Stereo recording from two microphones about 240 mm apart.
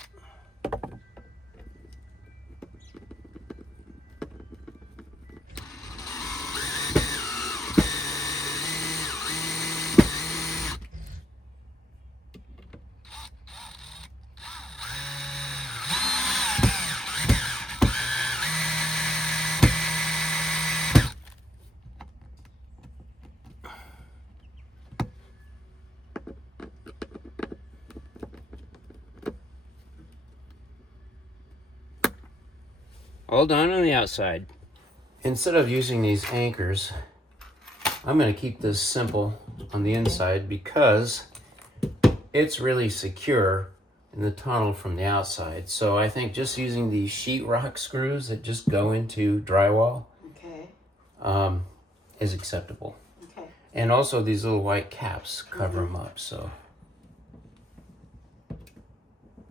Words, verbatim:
All done on the outside. Instead of using these anchors, I'm going to keep this simple on the inside because it's really secure in the tunnel from the outside. So I think just using these sheetrock screws that just go into drywall okay. um, is acceptable. Okay. And also these little white caps cover mm-hmm. them up. So.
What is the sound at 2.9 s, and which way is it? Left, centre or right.
Rodents, centre.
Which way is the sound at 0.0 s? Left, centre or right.
Centre.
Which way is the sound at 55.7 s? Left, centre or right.
Centre.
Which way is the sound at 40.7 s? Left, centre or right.
Centre.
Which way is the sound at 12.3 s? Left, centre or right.
Centre.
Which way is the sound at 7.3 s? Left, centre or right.
Centre.